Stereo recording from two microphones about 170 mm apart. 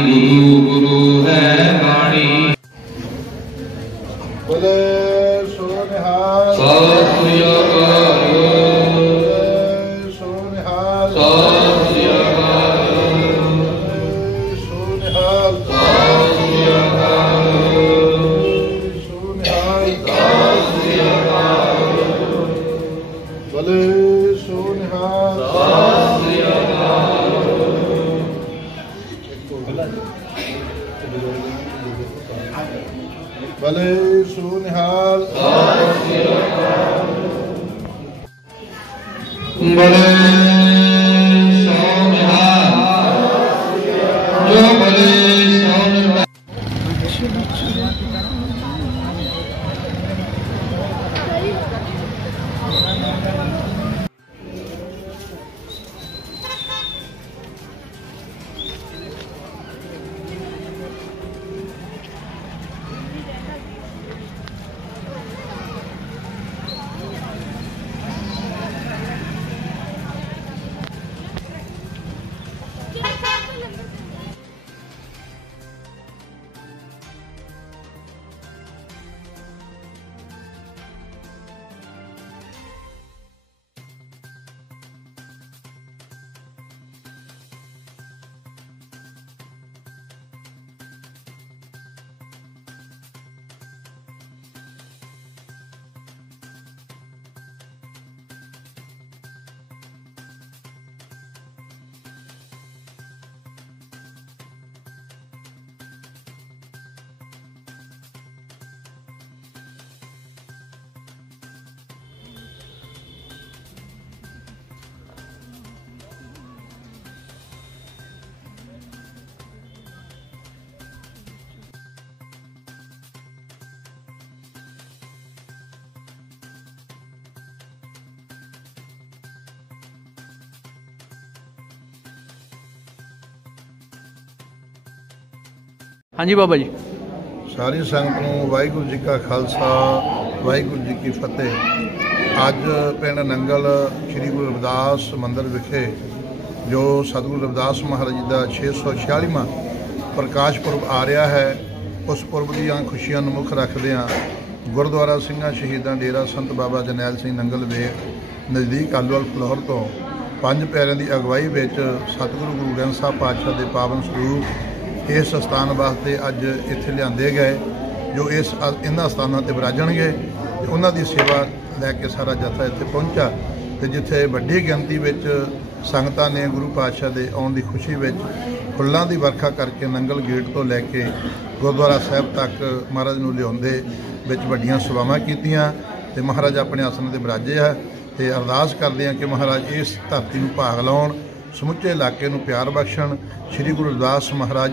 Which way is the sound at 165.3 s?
15° right (ahead or behind).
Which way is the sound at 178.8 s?
20° right (ahead or behind).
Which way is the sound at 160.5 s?
15° right (ahead or behind).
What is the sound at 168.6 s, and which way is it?
A man's voice, 20° right (ahead or behind).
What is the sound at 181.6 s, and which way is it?
A man's voice, 20° right (ahead or behind).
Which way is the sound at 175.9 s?
20° right (ahead or behind).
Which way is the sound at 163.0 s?
15° right (ahead or behind).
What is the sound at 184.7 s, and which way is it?
A man's voice, 15° right (ahead or behind).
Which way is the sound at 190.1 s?
20° right (ahead or behind).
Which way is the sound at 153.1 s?
15° right (ahead or behind).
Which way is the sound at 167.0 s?
15° right (ahead or behind).